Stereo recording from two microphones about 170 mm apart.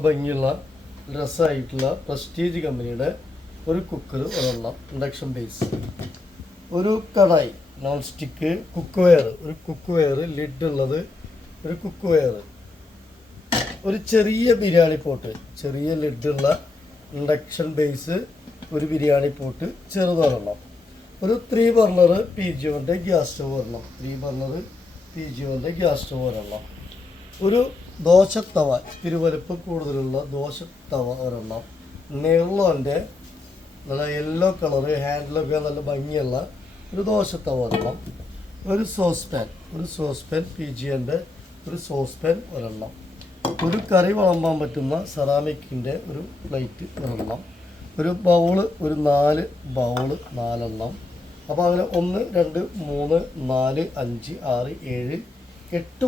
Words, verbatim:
ഭംഗിയുള്ള രസമായിട്ടുള്ള പ്രസ്റ്റീജ് കമ്പനിയുടെ ഒരു കുക്കർ ഒരെണ്ണം ഇൻഡക്ഷൻ ബേസ്, ഒരു kadai non stick, cook wear ഒരു കുക്ക് വെയർ ലിഡ് ഉള്ളത് ഒരു കുക്ക് വെയർ, ഒരു ചെറിയ ബിരിയാണി പോട്ട് ചെറിയ ലിഡുള്ള ഇൻഡക്ഷൻ ബേസ് ഒരു ബിരിയാണി പോട്ട് ചെറുതൊരെണ്ണം, ഒരു three burner P ജിയോൻ്റെ gas stove ഒരെണ്ണം three burner P ജിയോൻ്റെ gas stove ഒരെണ്ണം, ഒരു ദോശത്തവ തിരുവലുപ്പം കൂടുതലുള്ള ദോശത്തവ ഒരെണ്ണം, നെർലോൻ്റെ നല്ല യെല്ലോ കളറ് ഹാൻഡിലൊക്കെ നല്ല ഭംഗിയുള്ള ഒരു ദോശത്തവ ഒരെണ്ണം, ഒരു സോസ് പാൻ ഒരു സോസ് പാൻ പി ജിൻ്റെ ഒരു സോസ് പാൻ ഒരെണ്ണം, ഒരു കറി വിളമ്പാൻ പറ്റുന്ന സെറാമിക്കിൻ്റെ ഒരു പ്ലേറ്റ് ഒരെണ്ണം, ഒരു ബൗള് ഒരു നാല് ബൗള് നാലെണ്ണം. അപ്പോൾ അങ്ങനെ ഒന്ന് രണ്ട് മൂന്ന് നാല് അഞ്ച് ആറ് ഏഴ് എട്ട്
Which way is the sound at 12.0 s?
20° left (ahead or behind).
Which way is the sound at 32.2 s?
10° left (ahead or behind).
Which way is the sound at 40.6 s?
5° right (ahead or behind).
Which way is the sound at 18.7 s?
15° left (ahead or behind).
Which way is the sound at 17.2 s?
20° left (ahead or behind).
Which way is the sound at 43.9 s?
15° right (ahead or behind).